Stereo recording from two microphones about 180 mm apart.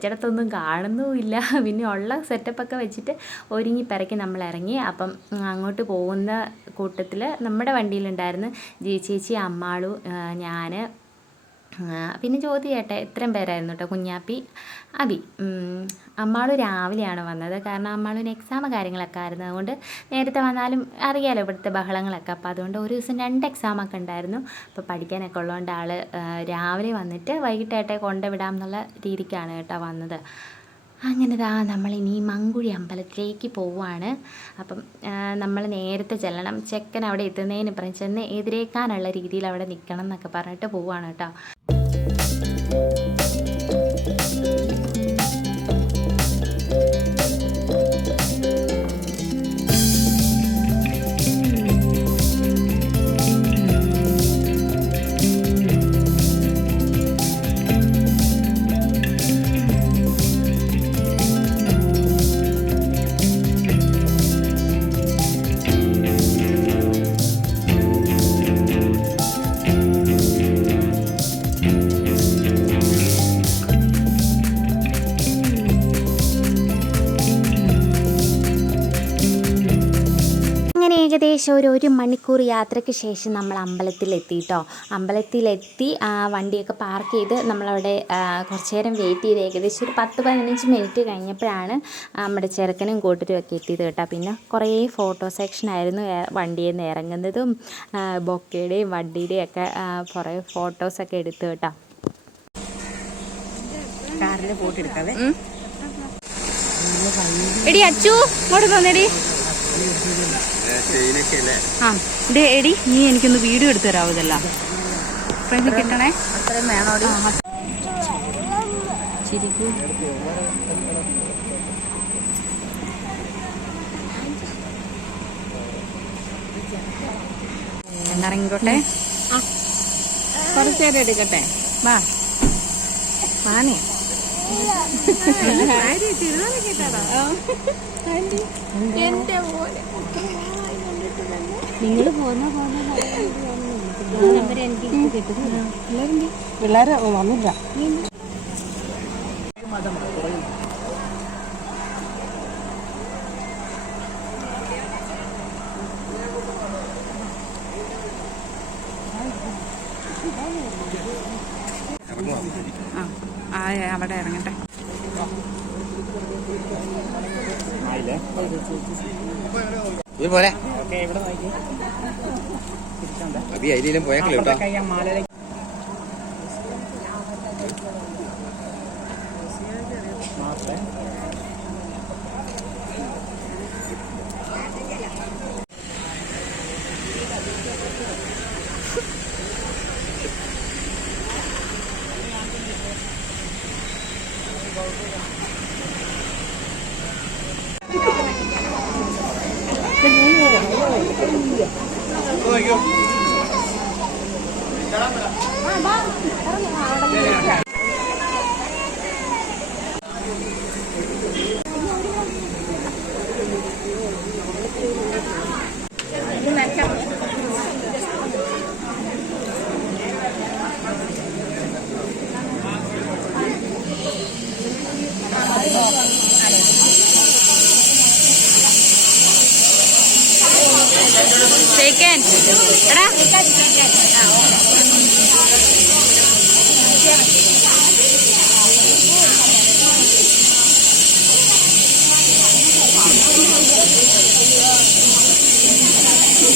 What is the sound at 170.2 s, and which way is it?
Speech, 35° left (ahead or behind).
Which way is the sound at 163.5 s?
5° left (ahead or behind).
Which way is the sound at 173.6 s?
55° left (ahead or behind).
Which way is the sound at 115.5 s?
50° left (ahead or behind).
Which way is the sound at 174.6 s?
50° right (ahead or behind).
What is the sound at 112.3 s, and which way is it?
Speech, 10° left (ahead or behind).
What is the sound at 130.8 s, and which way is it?
Speech, 30° right (ahead or behind).